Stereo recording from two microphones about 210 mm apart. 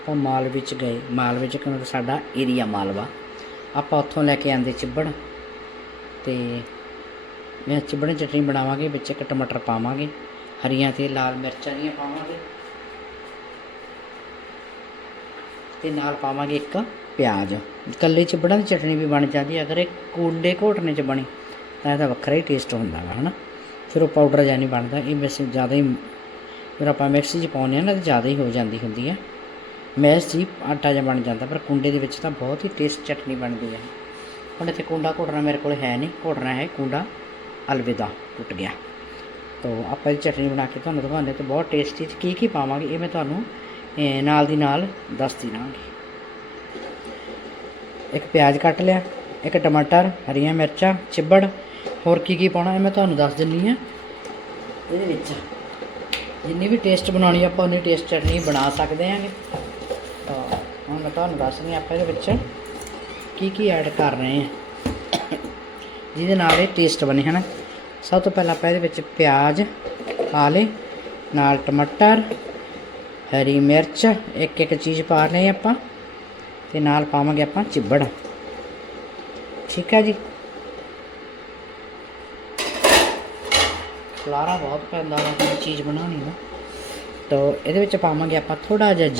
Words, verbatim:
ਆਪਾਂ ਮਾਲ ਵਿੱਚ ਗਏ, ਮਾਲ ਵਿੱਚ ਕਿਉਂਕਿ ਸਾਡਾ ਏਰੀਆ ਮਾਲਵਾ, ਆਪਾਂ ਉੱਥੋਂ ਲੈ ਕੇ ਆਂਦੇ ਚਿੱਬੜ ਤੇ ਮੈਂ ਚਿੱਬੜ ਚਟਨੀ ਬਣਾਵਾਂਗੇ। ਵਿੱਚ ਇੱਕ ਟਮਾਟਰ ਪਾਵਾਂਗੇ, ਹਰੀਆਂ ਤੇ ਲਾਲ ਮਿਰਚਾਂ ਦੀਆਂ ਪਾਵਾਂਗੇ ਤੇ ਨਾਲ ਪਾਵਾਂਗੇ ਇੱਕ ਪਿਆਜ਼। ਇਕੱਲੇ ਚਿੱਬੜਾਂ ਦੀ ਚਟਨੀ ਵੀ ਬਣ ਜਾਂਦੀ, ਅਗਰ ਇਹ ਕੂਡੇ ਘੋਟਣੇ 'ਚ ਬਣੀ ਤਾਂ ਇਹਦਾ ਵੱਖਰਾ ਹੀ ਟੇਸਟ ਹੁੰਦਾ ਵਾ ਹੈ ਨਾ। ਫਿਰ ਉਹ ਪਾਊਡਰ ਜਿਹਾ ਨਹੀਂ ਬਣਦਾ, ਇਹ ਵੈਸੇ ਜ਼ਿਆਦਾ ਹੀ ਫਿਰ ਆਪਾਂ ਮਿਕਸੀ 'ਚ ਪਾਉਂਦੇ ਹਾਂ ਨਾ ਤਾਂ ਜ਼ਿਆਦਾ ਹੀ ਹੋ ਜਾਂਦੀ ਹੁੰਦੀ ਹੈ, ਮੈਸ਼ ਜੀ ਆਟਾ ਜਿਹਾ ਬਣ ਜਾਂਦਾ। ਪਰ ਕੁੰਡੇ ਦੇ ਵਿੱਚ ਤਾਂ ਬਹੁਤ ਹੀ ਟੇਸਟ ਚਟਨੀ ਬਣਦੀ ਹੈ। ਹੁਣ ਇੱਥੇ ਕੁੰਡਾ ਘੋਟਣਾ ਮੇਰੇ ਕੋਲ ਹੈ ਨਹੀਂ, ਘੋਟਣਾ ਹੈ ਕੁੰਡਾ ਅਲਵਿਦਾ ਟੁੱਟ ਗਿਆ। ਤਾਂ ਆਪਾਂ ਇਹ ਚਟਨੀ ਬਣਾ ਕੇ ਤੁਹਾਨੂੰ ਦਿਖਾਉਂਦੇ ਤਾਂ ਬਹੁਤ ਟੇਸਟੀ। ਕੀ ਕੀ ਪਾਵਾਂਗੇ ਇਹ ਮੈਂ ਤੁਹਾਨੂੰ ਨਾਲ ਦੀ ਨਾਲ ਦੱਸ ਦੇਵਾਂਗੀ। ਇੱਕ ਪਿਆਜ਼ ਕੱਟ ਲਿਆ, ਇੱਕ ਟਮਾਟਰ, ਹਰੀਆਂ ਮਿਰਚਾਂ, ਚਿੱਬੜ, ਹੋਰ ਕੀ ਕੀ ਪਾਉਣਾ ਇਹ ਮੈਂ ਤੁਹਾਨੂੰ ਦੱਸ ਦਿੰਦੀ ਹਾਂ। ਇਹਦੇ ਵਿੱਚ ਜਿੰਨੀ ਵੀ ਟੇਸਟ ਬਣਾਉਣੀ ਆਪਾਂ ਉਨੀ ਟੇਸਟ ਚਟਨੀ ਬਣਾ ਸਕਦੇ ਹਾਂ। ਤਾਂ ਹੁਣ ਮੈਂ ਤੁਹਾਨੂੰ ਦੱਸਦੀ ਆਪਾਂ ਇਹਦੇ ਵਿੱਚ ਕੀ ਕੀ ਐਡ ਕਰ ਰਹੇ ਹਾਂ ਜਿਹਦੇ ਨਾਲ ਇਹ ਟੇਸਟ ਬਣੇ ਹੈ ਨਾ। ਸਭ ਤੋਂ ਪਹਿਲਾਂ ਆਪਾਂ ਇਹਦੇ ਵਿੱਚ ਪਿਆਜ਼ ਪਾ ਲਏ, ਨਾਲ ਟਮਾਟਰ, ਹਰੀ ਮਿਰਚ, ਇੱਕ ਇੱਕ ਚੀਜ਼ ਪਾ ਰਹੇ ਆਪਾਂ ਤੇ ਨਾਲ ਪਾਵਾਂਗੇ ਆਪਾਂ ਚਿੱਬੜ। ਠੀਕ ਹੈ ਜੀ, ਖਲਾਰਾ ਬਹੁਤ ਪੈਂਦਾ ਵਾ ਕੋਈ ਚੀਜ਼ ਬਣਾਉਣੀ ਦਾ। ਤਾਂ ਇਹਦੇ ਵਿੱਚ ਪਾਵਾਂਗੇ ਆਪਾਂ ਥੋੜ੍ਹਾ ਜਿਹਾ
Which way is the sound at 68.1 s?
20° left (ahead or behind).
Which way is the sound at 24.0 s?
25° left (ahead or behind).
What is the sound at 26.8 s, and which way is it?
A man's voice, 25° left (ahead or behind).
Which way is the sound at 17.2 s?
15° left (ahead or behind).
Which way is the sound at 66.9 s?
15° right (ahead or behind).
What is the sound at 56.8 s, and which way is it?
Speech, 40° right (ahead or behind).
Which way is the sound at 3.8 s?
25° left (ahead or behind).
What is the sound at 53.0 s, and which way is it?
Speech, 35° right (ahead or behind).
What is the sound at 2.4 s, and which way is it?
Speech, 5° right (ahead or behind).